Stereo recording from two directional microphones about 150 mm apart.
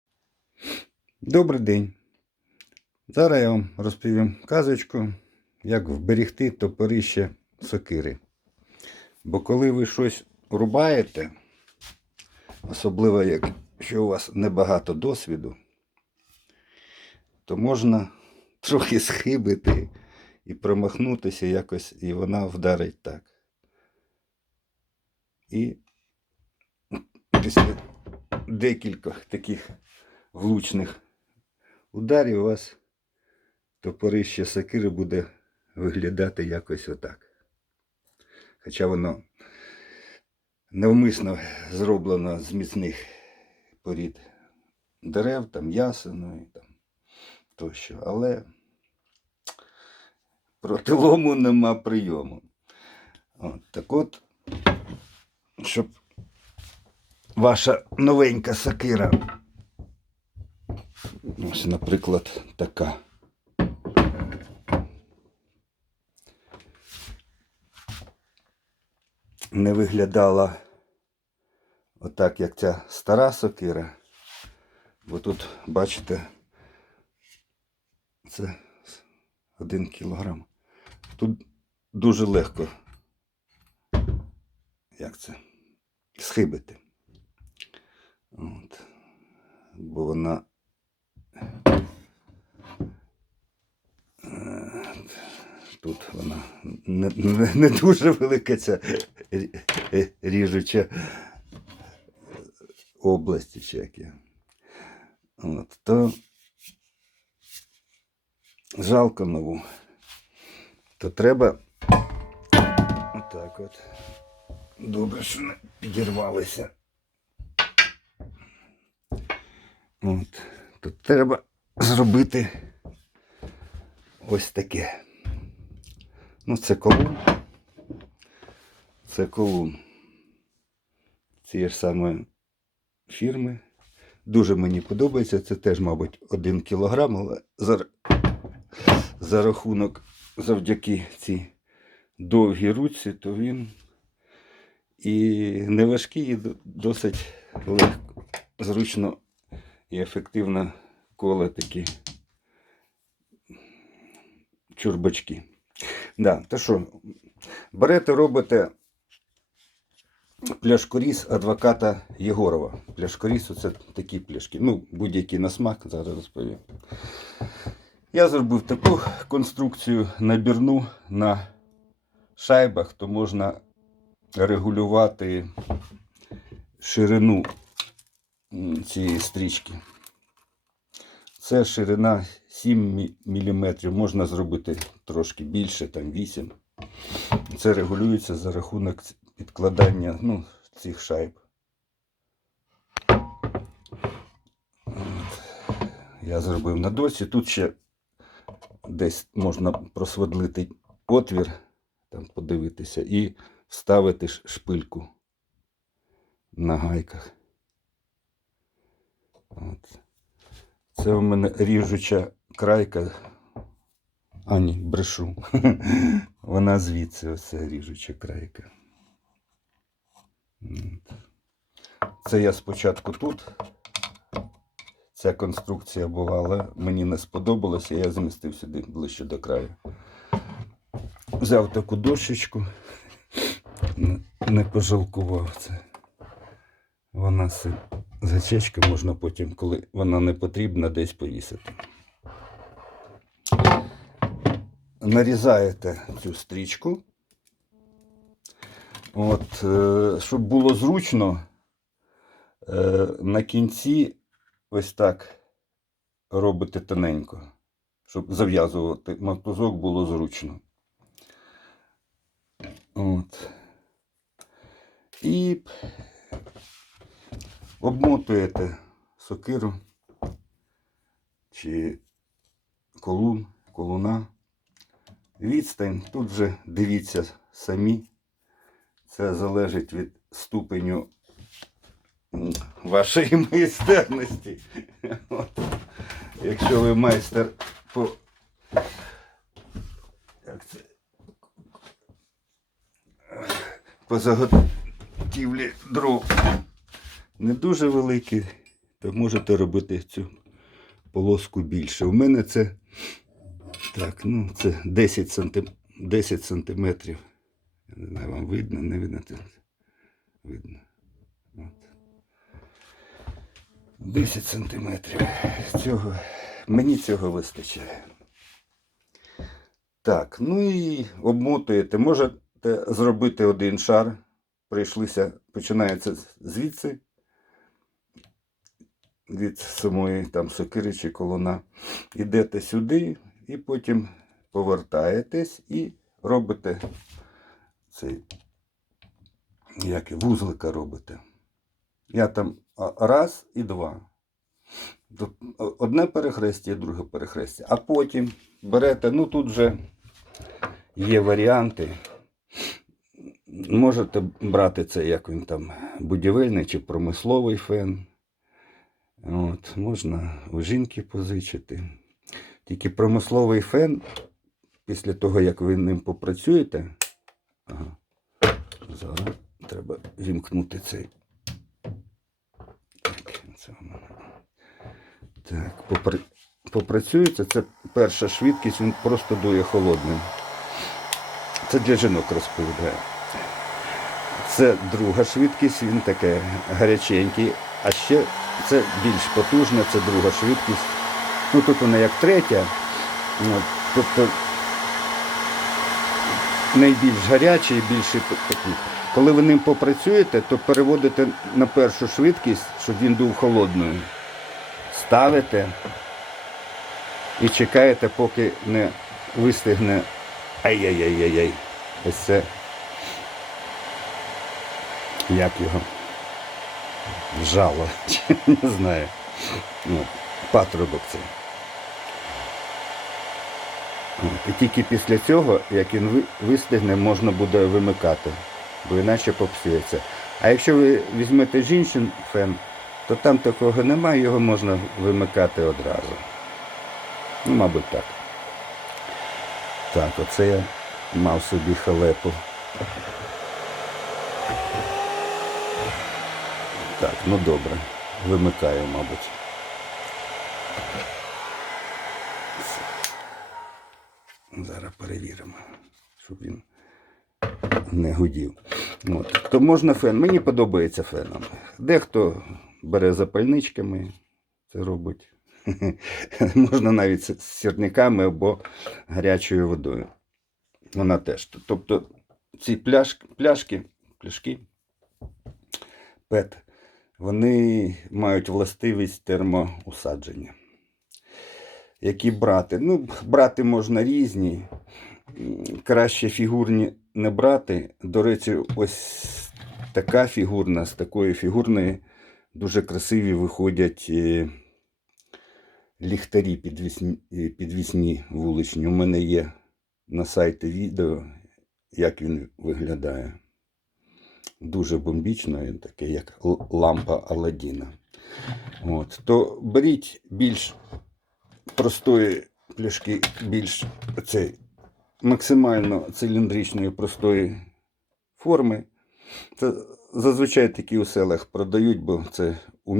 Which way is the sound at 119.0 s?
55° left (ahead or behind).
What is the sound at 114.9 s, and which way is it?
Speech, 50° left (ahead or behind).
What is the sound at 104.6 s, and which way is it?
Sigh, 15° right (ahead or behind).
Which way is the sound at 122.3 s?
5° right (ahead or behind).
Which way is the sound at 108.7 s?
20° right (ahead or behind).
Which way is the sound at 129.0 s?
10° right (ahead or behind).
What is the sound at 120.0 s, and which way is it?
Speech, 10° left (ahead or behind).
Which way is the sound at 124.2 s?
10° right (ahead or behind).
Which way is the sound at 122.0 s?
5° left (ahead or behind).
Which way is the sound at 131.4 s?
10° left (ahead or behind).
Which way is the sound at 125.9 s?
5° right (ahead or behind).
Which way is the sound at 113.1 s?
5° left (ahead or behind).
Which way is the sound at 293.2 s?
Centre (ahead or behind).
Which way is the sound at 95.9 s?
10° right (ahead or behind).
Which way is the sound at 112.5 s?
20° left (ahead or behind).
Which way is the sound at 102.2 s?
5° right (ahead or behind).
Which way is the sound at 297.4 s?
5° right (ahead or behind).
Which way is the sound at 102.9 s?
20° right (ahead or behind).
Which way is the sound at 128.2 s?
10° right (ahead or behind).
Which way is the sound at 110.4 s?
5° right (ahead or behind).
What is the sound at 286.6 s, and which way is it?
Speech, centre (ahead or behind).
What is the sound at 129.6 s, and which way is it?
Sigh, centre (ahead or behind).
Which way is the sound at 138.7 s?
Centre (ahead or behind).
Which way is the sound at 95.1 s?
5° right (ahead or behind).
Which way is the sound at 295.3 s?
5° left (ahead or behind).